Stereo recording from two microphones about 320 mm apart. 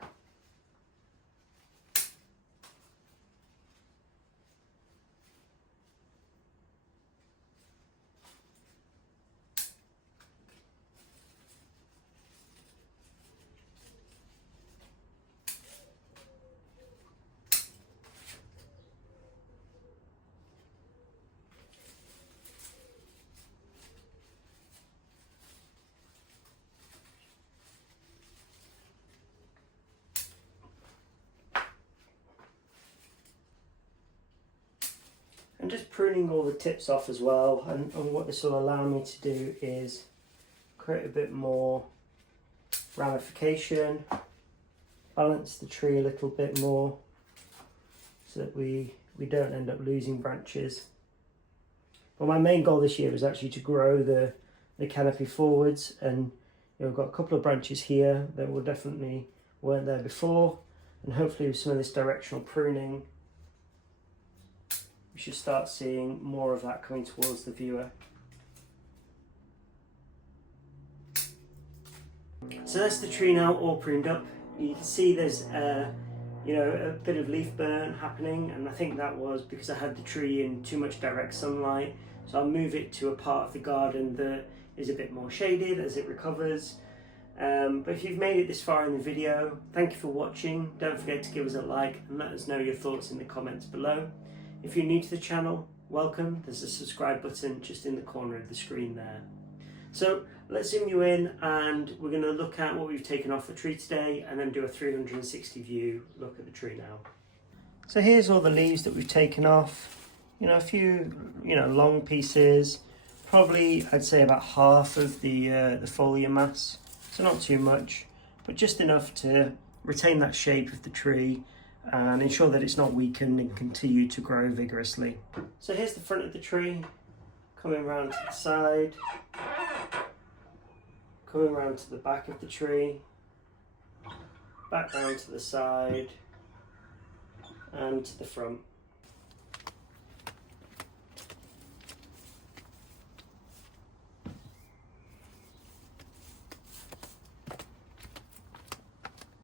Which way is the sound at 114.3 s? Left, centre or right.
Centre.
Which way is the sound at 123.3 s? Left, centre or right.
Centre.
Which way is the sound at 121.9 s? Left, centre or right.
Right.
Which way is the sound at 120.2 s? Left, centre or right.
Centre.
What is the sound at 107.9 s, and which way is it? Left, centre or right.
Speech, centre.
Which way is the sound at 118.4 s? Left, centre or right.
Centre.